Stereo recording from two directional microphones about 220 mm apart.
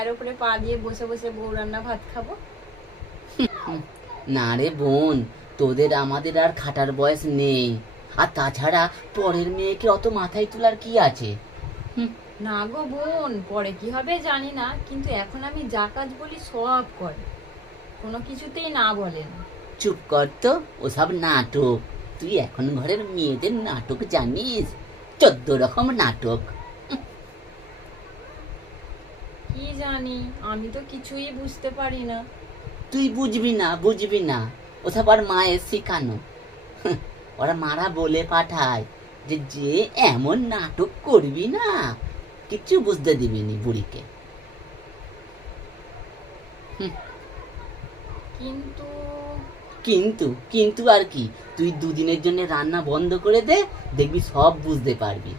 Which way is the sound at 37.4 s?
20° right (ahead or behind).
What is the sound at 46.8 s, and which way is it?
A woman's voice, 20° right (ahead or behind).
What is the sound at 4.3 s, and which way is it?
A woman's voice, 20° right (ahead or behind).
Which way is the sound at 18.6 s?
20° right (ahead or behind).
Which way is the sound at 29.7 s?
20° right (ahead or behind).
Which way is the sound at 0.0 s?
20° right (ahead or behind).